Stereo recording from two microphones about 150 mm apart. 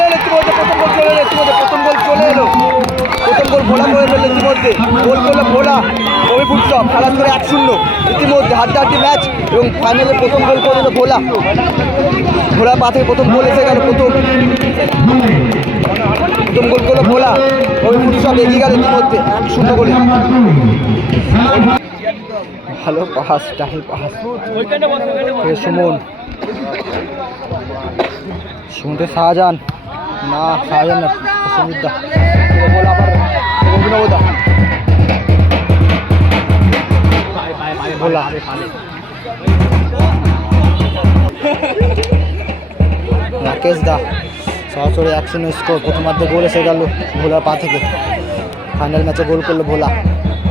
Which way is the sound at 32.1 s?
70° right (ahead or behind).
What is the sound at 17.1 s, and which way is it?
Speech, 15° left (ahead or behind).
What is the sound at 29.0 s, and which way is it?
Speech, 10° right (ahead or behind).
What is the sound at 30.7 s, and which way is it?
A man's voice, 60° right (ahead or behind).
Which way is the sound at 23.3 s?
10° right (ahead or behind).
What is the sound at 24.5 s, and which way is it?
A man's voice, 60° right (ahead or behind).